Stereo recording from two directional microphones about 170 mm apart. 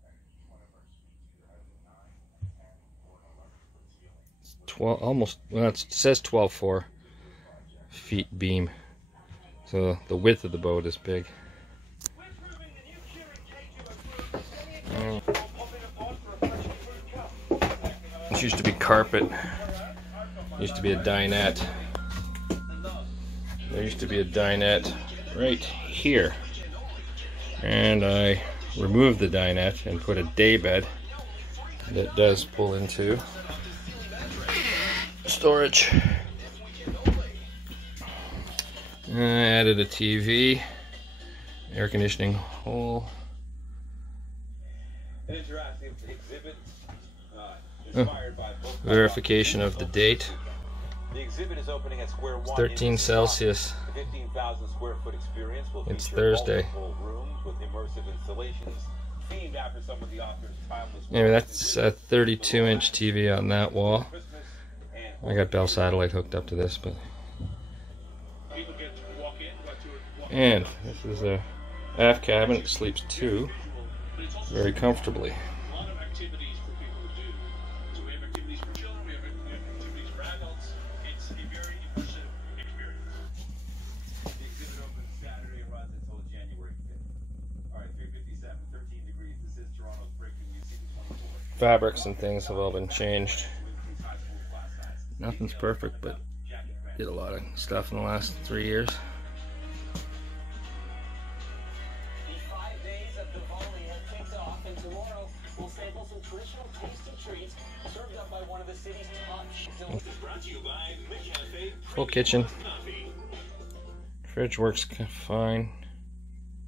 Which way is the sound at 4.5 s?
Centre (ahead or behind).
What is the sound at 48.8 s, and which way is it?
Speech, 5° right (ahead or behind).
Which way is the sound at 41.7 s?
Centre (ahead or behind).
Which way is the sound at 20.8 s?
Centre (ahead or behind).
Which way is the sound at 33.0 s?
25° right (ahead or behind).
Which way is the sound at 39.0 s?
10° right (ahead or behind).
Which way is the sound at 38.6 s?
25° right (ahead or behind).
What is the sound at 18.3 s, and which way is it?
Speech, 10° right (ahead or behind).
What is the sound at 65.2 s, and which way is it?
Speech, 5° right (ahead or behind).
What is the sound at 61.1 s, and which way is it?
Speech, 5° right (ahead or behind).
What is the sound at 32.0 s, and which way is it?
Speech, 35° right (ahead or behind).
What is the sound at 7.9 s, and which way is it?
Speech, centre (ahead or behind).